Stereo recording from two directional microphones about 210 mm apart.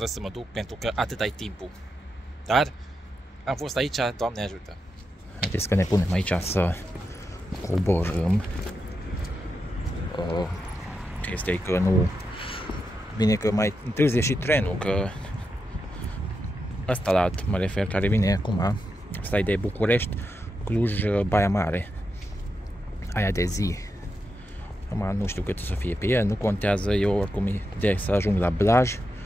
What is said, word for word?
să mă duc pentru că atât ai timpul. Dar am fost aici, Doamne ajută. Haideți că ne punem aici să coborâm. Uh, chestia e că nu... Bine că mai întârzie și trenul, că ăsta la mă refer, care vine acum. Ăsta e de București, Cluj, Baia Mare. Aia de zi. Acum nu știu cât o să fie pe el, nu contează, eu oricum e de să ajung la Blaj.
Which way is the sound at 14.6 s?
5° left (ahead or behind).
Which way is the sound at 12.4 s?
25° left (ahead or behind).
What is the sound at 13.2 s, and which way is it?
Speech, 15° left (ahead or behind).